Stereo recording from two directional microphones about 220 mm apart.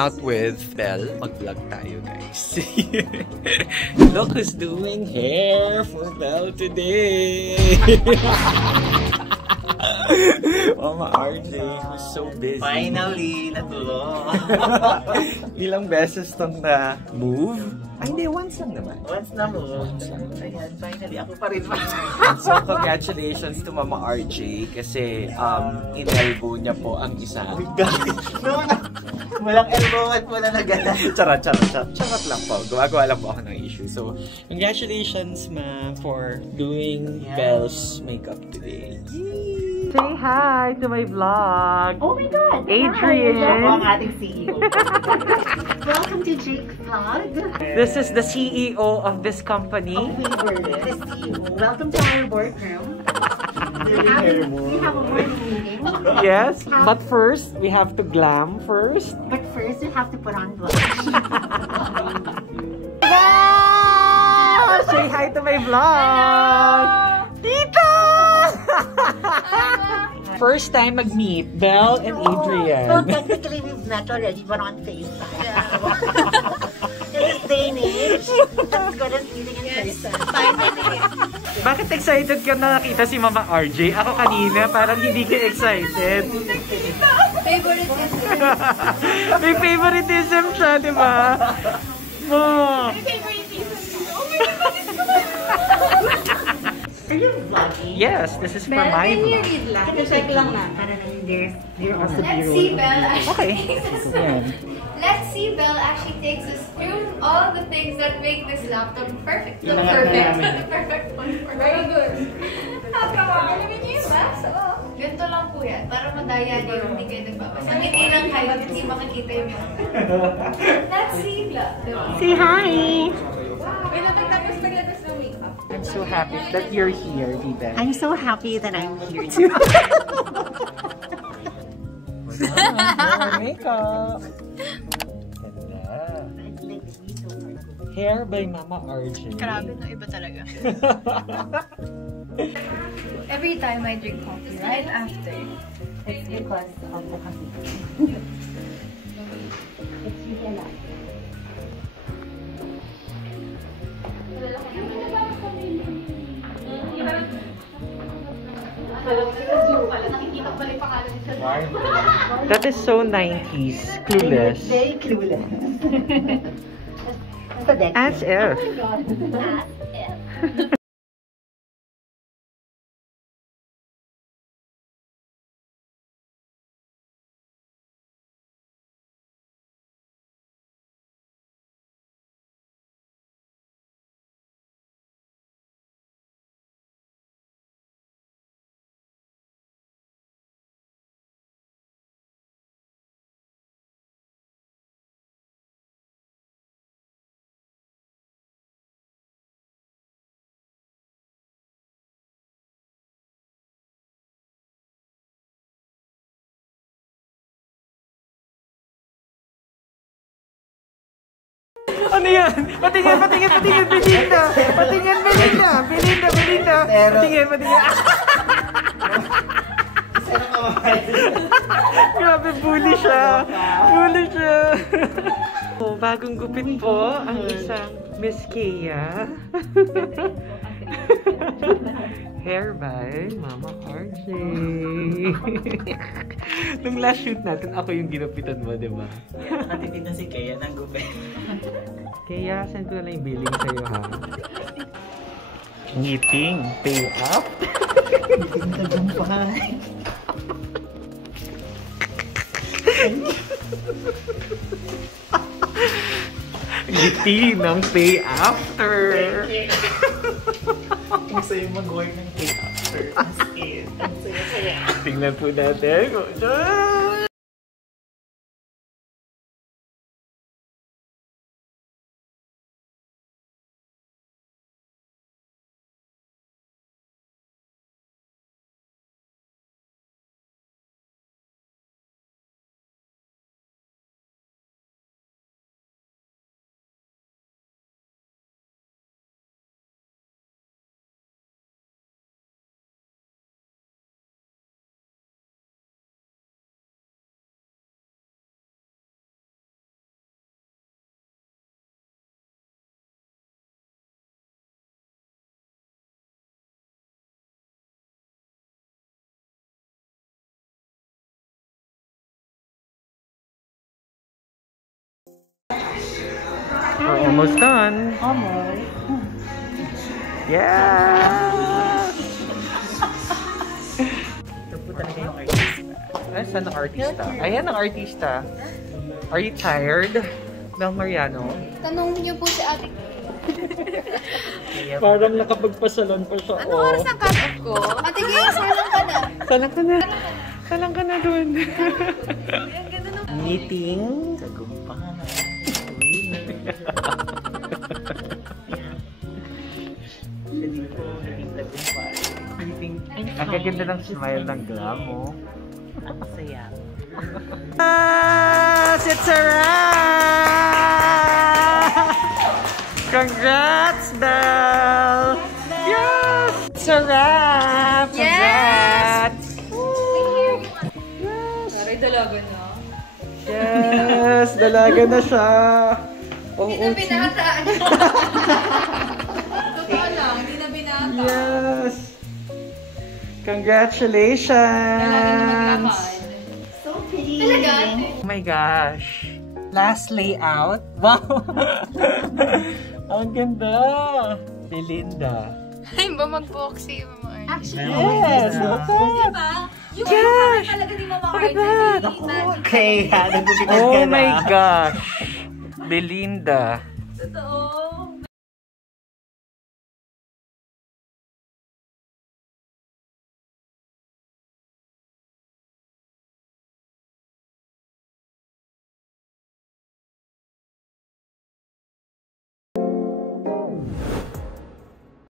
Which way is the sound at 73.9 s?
5° left (ahead or behind).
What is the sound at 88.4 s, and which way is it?
Speech, centre (ahead or behind).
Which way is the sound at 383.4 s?
10° right (ahead or behind).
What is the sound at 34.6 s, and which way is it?
A woman's voice, 30° right (ahead or behind).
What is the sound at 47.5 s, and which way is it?
Speech, centre (ahead or behind).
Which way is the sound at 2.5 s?
5° right (ahead or behind).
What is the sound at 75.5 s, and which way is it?
A woman's voice, 25° left (ahead or behind).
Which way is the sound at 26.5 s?
15° right (ahead or behind).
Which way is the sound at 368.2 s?
5° right (ahead or behind).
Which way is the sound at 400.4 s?
Centre (ahead or behind).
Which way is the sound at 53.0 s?
Centre (ahead or behind).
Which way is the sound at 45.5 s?
Centre (ahead or behind).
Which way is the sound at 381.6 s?
10° right (ahead or behind).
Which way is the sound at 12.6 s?
Centre (ahead or behind).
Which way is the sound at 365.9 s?
5° right (ahead or behind).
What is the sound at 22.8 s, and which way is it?
A man's voice, 10° right (ahead or behind).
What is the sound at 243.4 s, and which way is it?
Speech, centre (ahead or behind).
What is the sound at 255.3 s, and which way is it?
Chicken, 5° right (ahead or behind).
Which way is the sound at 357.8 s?
5° left (ahead or behind).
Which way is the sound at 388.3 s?
10° left (ahead or behind).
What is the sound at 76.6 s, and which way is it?
Music, 25° left (ahead or behind).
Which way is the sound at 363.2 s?
5° right (ahead or behind).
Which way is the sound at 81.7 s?
Centre (ahead or behind).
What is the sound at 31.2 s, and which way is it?
Speech, 10° right (ahead or behind).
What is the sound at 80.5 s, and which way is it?
A woman's voice, 20° left (ahead or behind).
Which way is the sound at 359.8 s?
Centre (ahead or behind).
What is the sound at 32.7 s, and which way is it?
Speech, 15° right (ahead or behind).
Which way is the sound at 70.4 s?
20° left (ahead or behind).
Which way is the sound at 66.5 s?
20° right (ahead or behind).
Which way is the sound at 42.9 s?
15° right (ahead or behind).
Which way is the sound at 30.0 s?
20° left (ahead or behind).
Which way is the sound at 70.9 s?
20° left (ahead or behind).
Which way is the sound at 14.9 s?
15° right (ahead or behind).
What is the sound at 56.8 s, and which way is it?
A woman's voice, 15° left (ahead or behind).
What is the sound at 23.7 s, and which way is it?
Speech, 10° right (ahead or behind).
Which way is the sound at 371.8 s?
35° right (ahead or behind).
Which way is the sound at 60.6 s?
Centre (ahead or behind).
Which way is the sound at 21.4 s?
5° left (ahead or behind).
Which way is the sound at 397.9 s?
25° left (ahead or behind).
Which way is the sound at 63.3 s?
10° right (ahead or behind).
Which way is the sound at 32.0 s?
Centre (ahead or behind).